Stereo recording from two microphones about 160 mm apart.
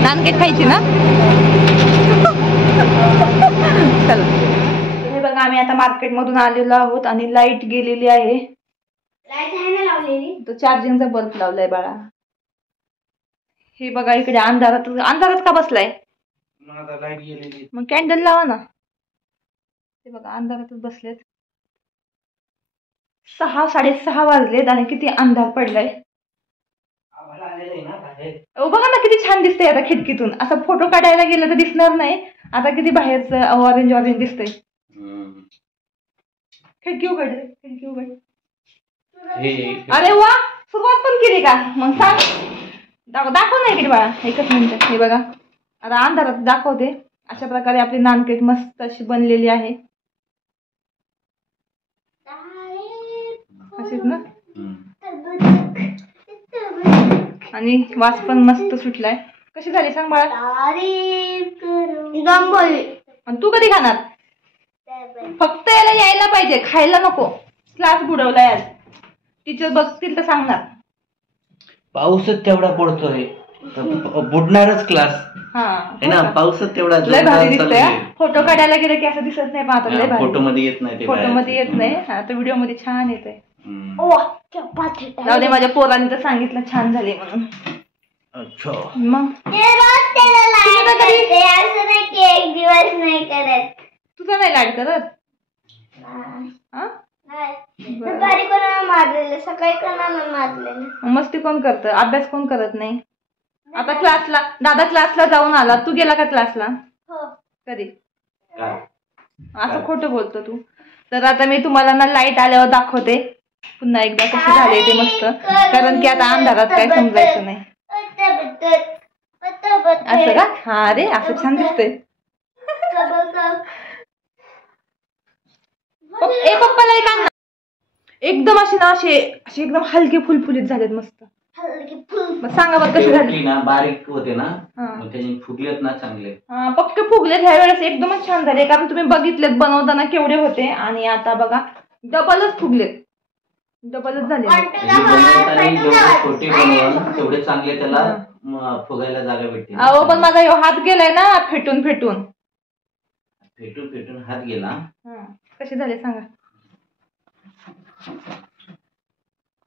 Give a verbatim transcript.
নানকে খাইছি ना चला हे बघा आम्ही आता मार्केट मधून आलेलो आहोत आणि लाईट गेलेली आहे लाईट आहे ना लावलेली तो चार्जिंगचा बल्ब लावलाय बाळा हे बघा इकडे अंधारात अंधारात का बसलाय मग आता लाईट गेलेली मग कॅन्डल लावा ना हे बघा अंधारातच बसलेत सहा साडेसहा वाजलेत आणि किती अंधार पडलाय ओ बघा ना किती छान दिसतंय आता खिडकीतून असं फोटो काढायला गेलं तर दिसणार नाही आता किती बाहेरचं ऑरेंज ऑरेंज दिसतंय खिडकी उघड खिडकी उघड अरे वा सुरुवात पण केली का मग सांग दाखव ना इकडे बाळा एकच मिनिट हे बघा आता अंधारात दाखवते अशा प्रकारे आपली नानकेक मस्त अशी बनलेली आहे अशीच ना आणि वास पण मस्त सुटलाय कशी झाली सांग बाळा आणि तू कधी खाणार फक्त याला यायला पाहिजे खायला नको क्लास बुडवलाय आज टीचर बघतील तर सांगणार पाऊसच तेवढा पडतोय बुडणारच क्लास हा ना पाऊसच तेवढा लय भारी दिसतोय फोटो काढायला गेलं की असं दिसत नाही पण आता फोटो मध्ये येत नाही फोटो मध्ये येत नाही आता व्हिडिओ मध्ये छान येतंय जाऊ दे माझ्या पोरांनी तर सांगितलं छान झाले म्हणून अच्छा मग एक दिवस नाही करत तुझा नाही लाड करत दुपारी कोणाला मारलेलं सकाळी कोणाला मारलेलं मस्ती कोण करत अभ्यास कोण करत नाही आता क्लासला दादा क्लासला जाऊन आला तू गेला का क्लासला कधी असं खोटं बोलतो तू तर आता मी तुम्हाला ना लाईट आल्यावर दाखवते पुन्हा एकदा कशी झाले ते मस्त कारण की आता अंधारात काय समजायचं नाही असं का हा रे असं छान दिसतंय ए पप्पाला एक आण एकदम असे ना असे असे एकदम हलके फुलफुलीत झालेत मस्त सांगा बरं कशी झाली ना बारीक होते ना त्याने फुगलेत ना चांगले हा पक्के फुगलेत ह्या वेळेस एकदमच छान झाले कारण तुम्ही बघितलेत बनवताना केवढे होते आणि आता बघा डबलच फुगलेत डबलच झाले तेवढे चांगले त्याला फुगायला जागा भेटते अहो पण माझा हात गेलाय ना फेटून फेटून फेटून फेटून हात गेला कसे झाले सांगा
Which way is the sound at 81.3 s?
15° left (ahead or behind).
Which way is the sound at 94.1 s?
20° left (ahead or behind).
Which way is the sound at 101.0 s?
10° left (ahead or behind).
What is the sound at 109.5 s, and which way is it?
A woman's voice, 10° left (ahead or behind).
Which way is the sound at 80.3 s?
30° right (ahead or behind).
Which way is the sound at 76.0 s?
30° right (ahead or behind).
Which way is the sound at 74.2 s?
65° right (ahead or behind).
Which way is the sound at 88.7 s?
15° right (ahead or behind).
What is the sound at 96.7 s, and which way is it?
A woman's voice, 15° left (ahead or behind).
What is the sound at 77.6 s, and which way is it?
A woman's voice, 15° left (ahead or behind).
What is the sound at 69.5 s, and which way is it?
A woman's voice, 15° left (ahead or behind).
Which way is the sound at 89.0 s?
10° left (ahead or behind).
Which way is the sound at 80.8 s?
15° right (ahead or behind).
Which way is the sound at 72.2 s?
55° right (ahead or behind).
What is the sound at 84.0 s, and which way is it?
A woman's voice, 10° left (ahead or behind).